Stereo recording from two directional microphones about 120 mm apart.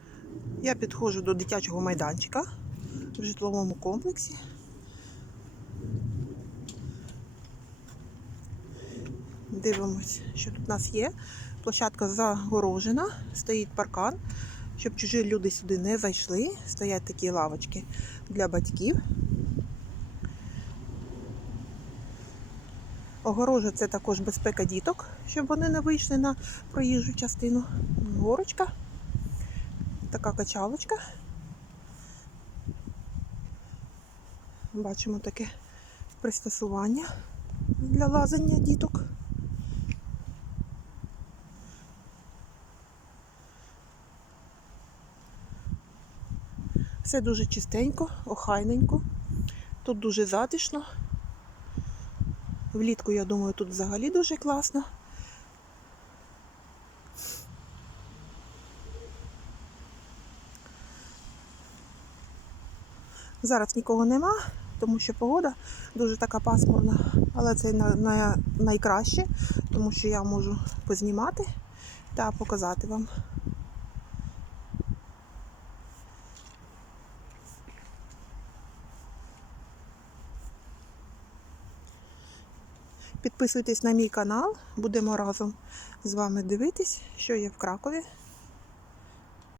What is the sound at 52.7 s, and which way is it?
Speech, 15° left (ahead or behind).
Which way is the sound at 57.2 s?
25° left (ahead or behind).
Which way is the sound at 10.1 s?
15° left (ahead or behind).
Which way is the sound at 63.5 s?
20° left (ahead or behind).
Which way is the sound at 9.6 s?
25° left (ahead or behind).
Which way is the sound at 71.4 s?
20° left (ahead or behind).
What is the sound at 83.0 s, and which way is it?
Speech, 25° left (ahead or behind).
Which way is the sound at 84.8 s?
10° left (ahead or behind).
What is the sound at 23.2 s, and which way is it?
Speech, 20° left (ahead or behind).